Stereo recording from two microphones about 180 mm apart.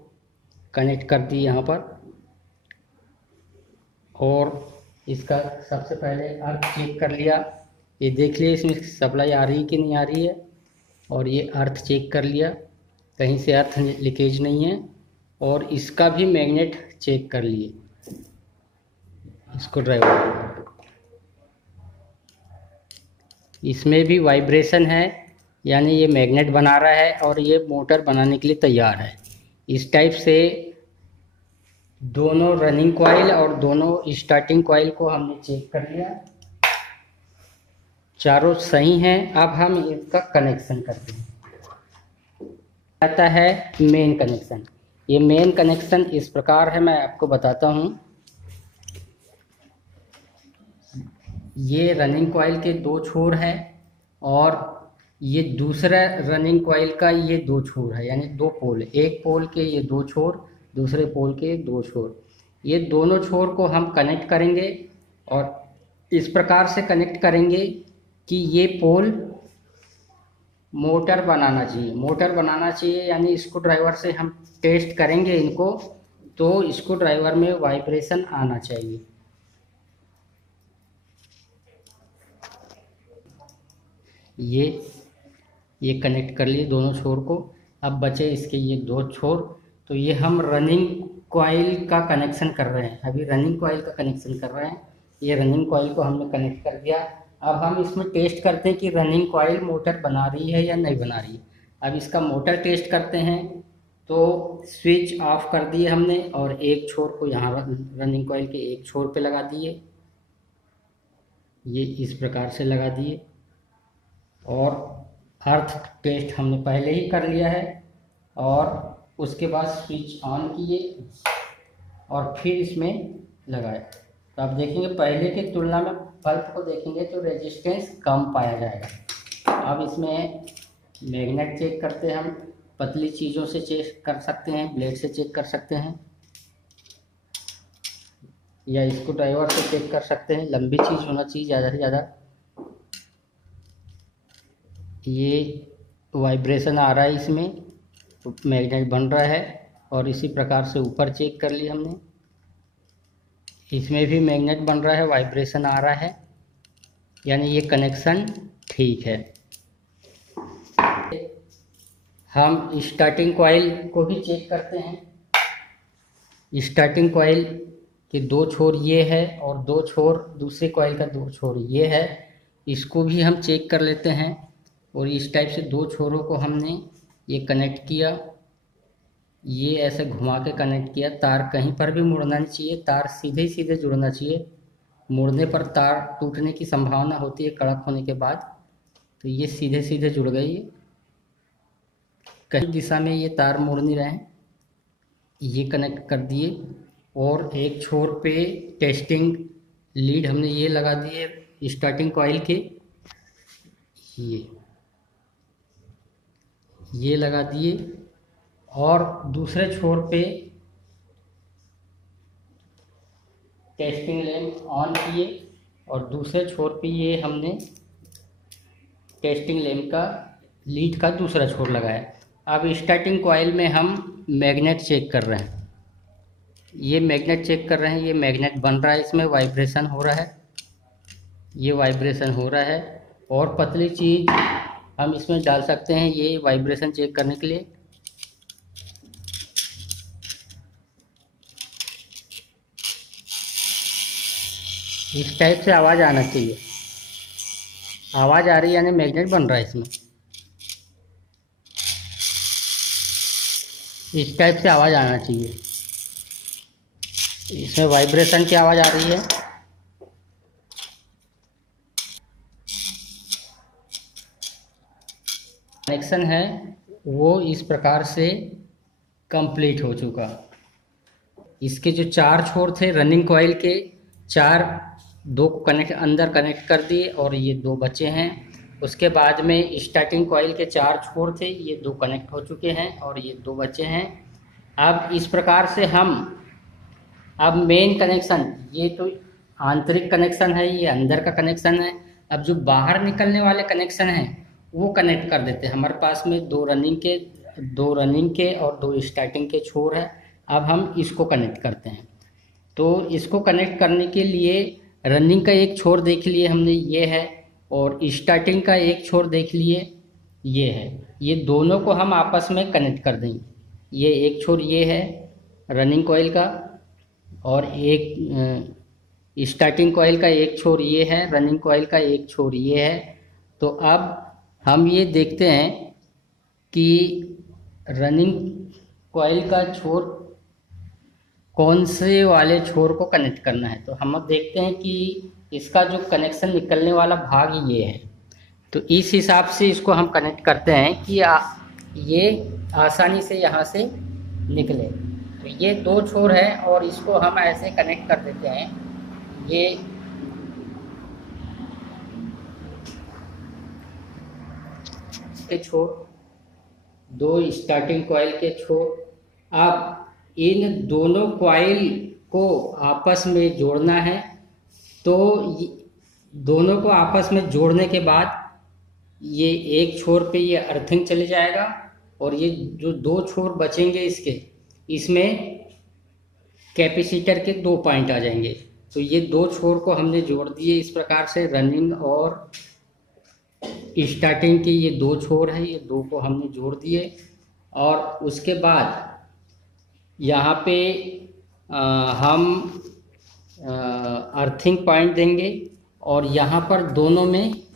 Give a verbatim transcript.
Connect कर दी यहाँ पर। और इसका सबसे पहले अर्थ चेक कर लिया, ये देख लिया इसमें सप्लाई आ रही कि नहीं आ रही है। और ये अर्थ चेक कर लिया, कहीं से अर्थ लीकेज नहीं है। और इसका भी मैग्नेट चेक कर लिए, इसको ड्राइवर, इसमें भी वाइब्रेशन है, यानी ये मैग्नेट बना रहा है और ये मोटर बनाने के लिए तैयार है। इस टाइप से दोनों रनिंग कॉइल और दोनों स्टार्टिंग कॉइल को हमने चेक कर लिया, चारों सही हैं। अब हम इसका कनेक्शन करते हैं। आता है मेन कनेक्शन। ये मेन कनेक्शन इस प्रकार है, मैं आपको बताता हूँ। ये रनिंग कॉइल के दो छोर हैं और ये दूसरा रनिंग कॉइल का ये दो छोर है, यानी दो पोल, एक पोल के ये दो छोर, दूसरे पोल के दो छोर। ये दोनों छोर को हम कनेक्ट करेंगे और इस प्रकार से कनेक्ट करेंगे कि ये पोल मोटर बनाना चाहिए, मोटर बनाना चाहिए यानी स्क्रू ड्राइवर से हम टेस्ट करेंगे इनको, तो स्क्रू ड्राइवर में वाइब्रेशन आना चाहिए। ये ये कनेक्ट कर लिए दोनों छोर को। अब बचे इसके ये दो छोर, तो ये हम रनिंग कॉइल का कनेक्शन कर रहे हैं। अभी रनिंग कॉइल का कनेक्शन कर रहे हैं। ये रनिंग कॉइल को हमने कनेक्ट कर दिया। अब हम इसमें टेस्ट करते हैं कि रनिंग कॉइल मोटर बना रही है या नहीं बना रही है। अब इसका मोटर टेस्ट करते हैं। तो स्विच ऑफ कर दिए हमने और एक छोर को यहाँ रनिंग कॉइल के एक छोर पे लगा दिए, ये इस प्रकार से लगा दिए। और अर्थ टेस्ट हमने पहले ही कर लिया है और उसके बाद स्विच ऑन किए और फिर इसमें लगाए। तो आप देखेंगे पहले की तुलना में बल्ब को देखेंगे तो रेजिस्टेंस कम पाया जाएगा। अब इसमें मैग्नेट चेक करते हैं हम, पतली चीज़ों से चेक कर सकते हैं, ब्लेड से चेक कर सकते हैं या स्क्रू ड्राइवर से चेक कर सकते हैं। लंबी चीज़ होना चाहिए ज़्यादा से ज़्यादा। ये वाइब्रेशन आ रहा है इसमें, तो मैग्नेट बन रहा है। और इसी प्रकार से ऊपर चेक कर लिया हमने, इसमें भी मैग्नेट बन रहा है, वाइब्रेशन आ रहा है, यानी ये कनेक्शन ठीक है। हम स्टार्टिंग कॉइल को भी चेक करते हैं। स्टार्टिंग कॉइल के दो छोर ये है और दो छोर दूसरे कॉइल का दो छोर ये है, इसको भी हम चेक कर लेते हैं। और इस टाइप से दो छोरों को हमने ये कनेक्ट किया, ये ऐसे घुमा के कनेक्ट किया। तार कहीं पर भी मुड़ना नहीं चाहिए, तार सीधे सीधे जुड़ना चाहिए। मुड़ने पर तार टूटने की संभावना होती है कड़क होने के बाद। तो ये सीधे सीधे जुड़ गई, कहीं दिशा में ये तार मुड़ नहीं रहे। ये कनेक्ट कर दिए और एक छोर पे टेस्टिंग लीड हमने ये लगा दिए स्टार्टिंग कॉइल के। ये ये लगा दिए और दूसरे छोर पे टेस्टिंग लैंप ऑन किए और दूसरे छोर पे ये हमने टेस्टिंग लैंप का लीड का दूसरा छोर लगाया। अब स्टार्टिंग कॉइल में हम मैग्नेट चेक कर रहे हैं, ये मैग्नेट चेक कर रहे हैं। ये मैग्नेट बन रहा है, इसमें वाइब्रेशन हो रहा है, ये वाइब्रेशन हो रहा है। और पतली चीज़ हम इसमें डाल सकते हैं ये वाइब्रेशन चेक करने के लिए। इस टाइप से आवाज़ आना चाहिए, आवाज़ आ रही है यानी मैग्नेट बन रहा है इसमें। इस टाइप से आवाज़ आना चाहिए, इसमें वाइब्रेशन की आवाज़ आ रही है। कनेक्शन है वो इस प्रकार से कंप्लीट हो चुका। इसके जो चार छोर थे रनिंग कॉइल के, चार दो को कनेक्ट अंदर कनेक्ट कर दिए और ये दो बचे हैं। उसके बाद में स्टार्टिंग कॉइल के चार छोर थे, ये दो कनेक्ट हो चुके हैं और ये दो बचे हैं। अब इस प्रकार से हम अब मेन कनेक्शन, ये तो आंतरिक कनेक्शन है, ये अंदर का कनेक्शन है। अब जो बाहर निकलने वाले कनेक्शन हैं वो कनेक्ट कर देते हैं। हमारे पास में दो रनिंग के दो रनिंग के और दो स्टार्टिंग के छोर है। अब हम इसको कनेक्ट करते हैं। तो इसको कनेक्ट करने के लिए रनिंग का एक छोर देख लिए हमने, ये है, और स्टार्टिंग का एक छोर देख लिए, ये है। ये दोनों को हम आपस में कनेक्ट कर देंगे। ये एक छोर ये है रनिंग कॉइल का और एक स्टार्टिंग कॉइल का एक छोर ये है, रनिंग कॉइल का एक छोर ये है। तो अब हम ये देखते हैं कि रनिंग कॉइल का छोर कौन से वाले छोर को कनेक्ट करना है। तो हम देखते हैं कि इसका जो कनेक्शन निकलने वाला भाग ये है। तो इस हिसाब से इसको हम कनेक्ट करते हैं कि आ, ये आसानी से यहाँ से निकले। तो ये दो छोर है और इसको हम ऐसे कनेक्ट कर देते हैं। ये के छोर, दो स्टार्टिंग कॉइल के छोर। अब इन दोनों कॉइल को आपस में जोड़ना है। तो दोनों को आपस में जोड़ने के बाद ये एक छोर पे ये अर्थिंग चले जाएगा और ये जो दो छोर बचेंगे इसके, इसमें कैपेसिटर के दो पॉइंट आ जाएंगे। तो ये दो छोर को हमने जोड़ दिए इस प्रकार से। रनिंग और स्टार्टिंग के ये दो छोर हैं, ये दो को हमने जोड़ दिए। और उसके बाद यहाँ पे आ, हम अर्थिंग पॉइंट देंगे और यहाँ पर दोनों में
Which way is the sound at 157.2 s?
55° left (ahead or behind).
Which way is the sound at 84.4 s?
50° left (ahead or behind).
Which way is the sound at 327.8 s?
55° left (ahead or behind).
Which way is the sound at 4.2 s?
60° left (ahead or behind).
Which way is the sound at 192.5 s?
55° left (ahead or behind).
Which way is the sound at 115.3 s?
50° left (ahead or behind).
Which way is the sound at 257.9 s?
60° left (ahead or behind).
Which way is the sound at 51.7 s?
50° left (ahead or behind).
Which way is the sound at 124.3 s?
30° left (ahead or behind).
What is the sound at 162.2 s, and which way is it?
Speech, 55° left (ahead or behind).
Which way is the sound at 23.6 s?
55° left (ahead or behind).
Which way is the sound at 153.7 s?
50° left (ahead or behind).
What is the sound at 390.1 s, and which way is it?
Speech, 40° left (ahead or behind).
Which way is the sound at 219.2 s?
35° left (ahead or behind).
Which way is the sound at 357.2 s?
40° left (ahead or behind).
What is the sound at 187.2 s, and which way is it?
Speech, 60° left (ahead or behind).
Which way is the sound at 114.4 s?
50° left (ahead or behind).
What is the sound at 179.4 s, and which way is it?
Speech, 60° left (ahead or behind).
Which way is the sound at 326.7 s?
55° left (ahead or behind).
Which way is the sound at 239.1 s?
10° right (ahead or behind).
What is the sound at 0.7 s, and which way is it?
Speech, 60° left (ahead or behind).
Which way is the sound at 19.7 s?
60° left (ahead or behind).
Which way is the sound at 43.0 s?
50° left (ahead or behind).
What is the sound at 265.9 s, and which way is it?
Speech, 50° left (ahead or behind).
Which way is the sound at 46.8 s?
50° left (ahead or behind).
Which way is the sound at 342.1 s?
60° right (ahead or behind).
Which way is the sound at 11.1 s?
55° left (ahead or behind).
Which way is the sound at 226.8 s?
55° left (ahead or behind).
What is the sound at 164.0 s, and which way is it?
Speech, 45° left (ahead or behind).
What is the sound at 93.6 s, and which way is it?
Speech, 40° left (ahead or behind).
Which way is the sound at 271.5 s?
55° left (ahead or behind).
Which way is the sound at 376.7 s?
45° left (ahead or behind).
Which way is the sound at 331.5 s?
50° left (ahead or behind).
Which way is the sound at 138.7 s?
45° left (ahead or behind).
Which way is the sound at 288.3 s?
20° left (ahead or behind).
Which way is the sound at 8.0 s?
60° left (ahead or behind).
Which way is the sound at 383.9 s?
55° left (ahead or behind).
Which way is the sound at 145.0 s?
45° left (ahead or behind).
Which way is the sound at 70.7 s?
45° left (ahead or behind).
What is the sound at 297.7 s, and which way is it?
Speech, 35° left (ahead or behind).